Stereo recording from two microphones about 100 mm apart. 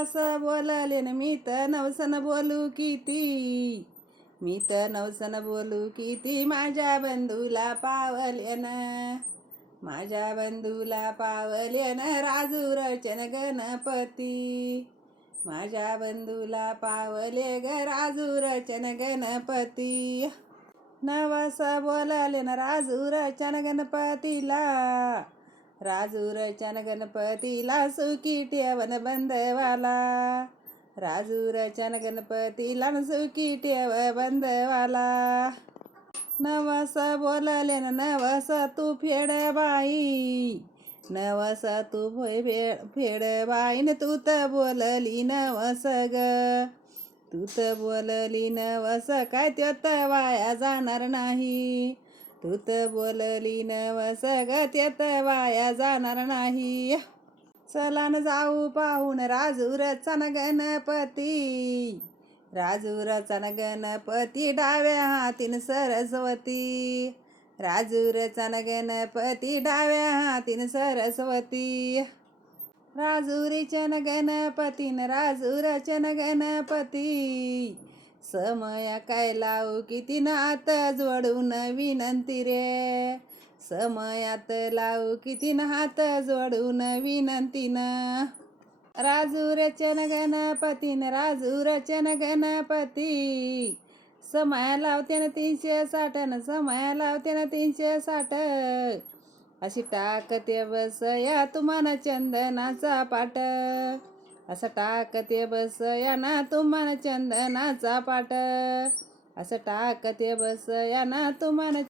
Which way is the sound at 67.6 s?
35° right (ahead or behind).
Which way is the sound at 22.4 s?
40° right (ahead or behind).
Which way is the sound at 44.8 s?
40° right (ahead or behind).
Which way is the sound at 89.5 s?
40° right (ahead or behind).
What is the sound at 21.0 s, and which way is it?
Speech, 40° right (ahead or behind).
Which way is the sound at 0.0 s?
45° right (ahead or behind).